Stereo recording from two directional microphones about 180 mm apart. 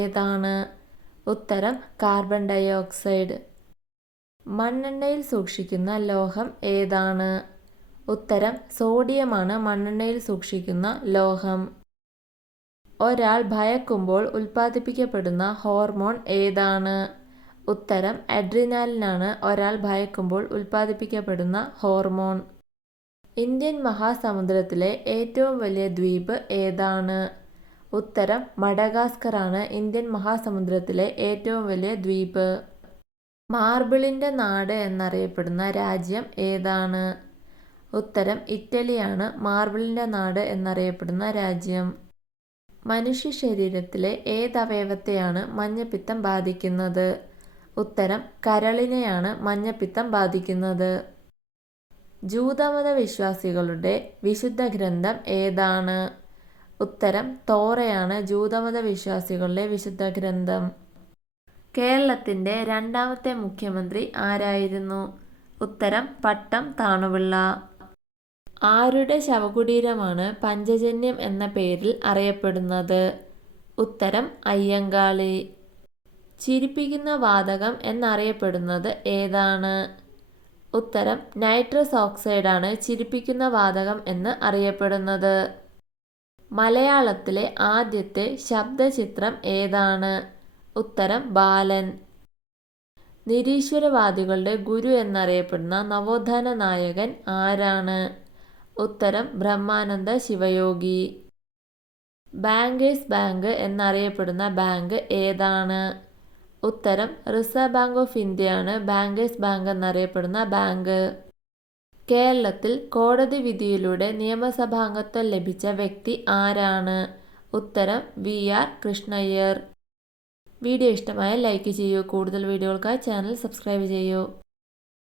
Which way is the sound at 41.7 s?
20° right (ahead or behind).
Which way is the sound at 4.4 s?
25° right (ahead or behind).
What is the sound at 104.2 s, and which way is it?
Speech, 30° right (ahead or behind).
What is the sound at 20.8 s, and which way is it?
A woman's voice, 25° right (ahead or behind).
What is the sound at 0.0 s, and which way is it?
Speech, 25° right (ahead or behind).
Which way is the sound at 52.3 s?
20° right (ahead or behind).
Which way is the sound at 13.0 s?
25° right (ahead or behind).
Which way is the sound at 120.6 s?
25° right (ahead or behind).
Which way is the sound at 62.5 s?
10° right (ahead or behind).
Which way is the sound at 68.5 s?
30° right (ahead or behind).